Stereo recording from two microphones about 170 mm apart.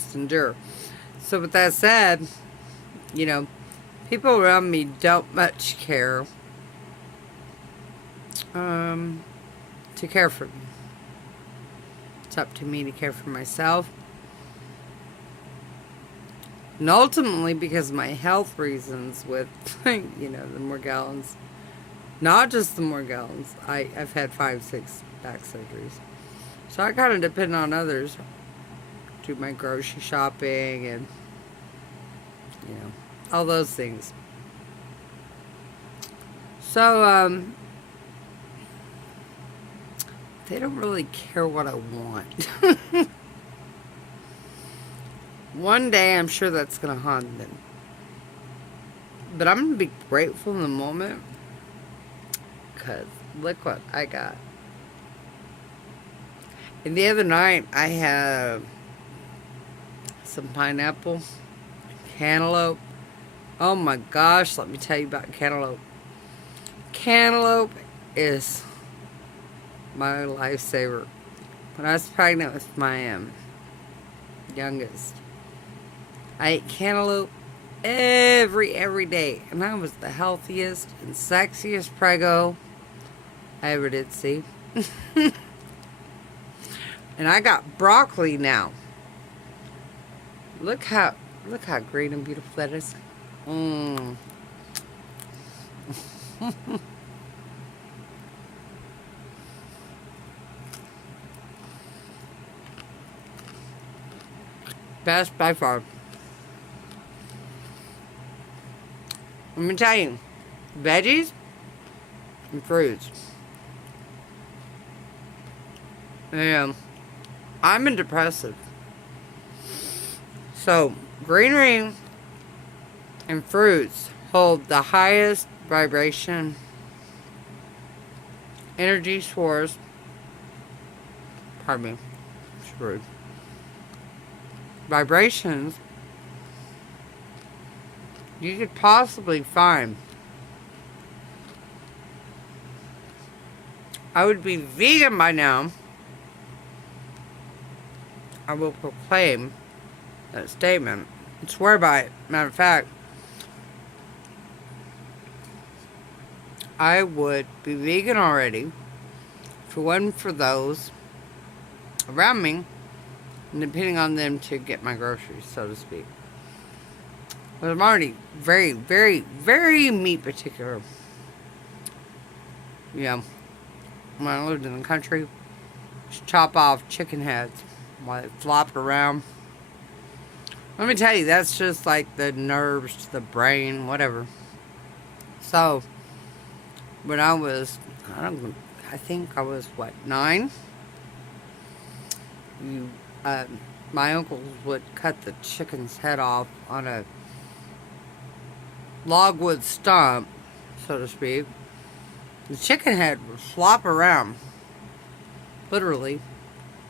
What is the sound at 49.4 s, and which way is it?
Speech, 15° left (ahead or behind).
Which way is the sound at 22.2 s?
15° left (ahead or behind).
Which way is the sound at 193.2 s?
15° left (ahead or behind).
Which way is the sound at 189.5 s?
30° left (ahead or behind).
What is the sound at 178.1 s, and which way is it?
Speech, 20° left (ahead or behind).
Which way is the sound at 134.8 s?
10° left (ahead or behind).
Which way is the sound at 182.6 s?
30° left (ahead or behind).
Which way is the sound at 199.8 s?
10° left (ahead or behind).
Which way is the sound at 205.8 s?
30° left (ahead or behind).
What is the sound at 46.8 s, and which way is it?
Speech, 35° left (ahead or behind).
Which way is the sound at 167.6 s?
5° left (ahead or behind).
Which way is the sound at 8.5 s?
20° left (ahead or behind).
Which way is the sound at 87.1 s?
15° left (ahead or behind).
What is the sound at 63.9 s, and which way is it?
Speech, 10° left (ahead or behind).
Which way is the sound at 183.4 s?
10° left (ahead or behind).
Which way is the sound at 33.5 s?
10° left (ahead or behind).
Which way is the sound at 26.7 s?
15° left (ahead or behind).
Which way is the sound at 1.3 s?
10° left (ahead or behind).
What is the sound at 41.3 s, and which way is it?
Speech, 30° left (ahead or behind).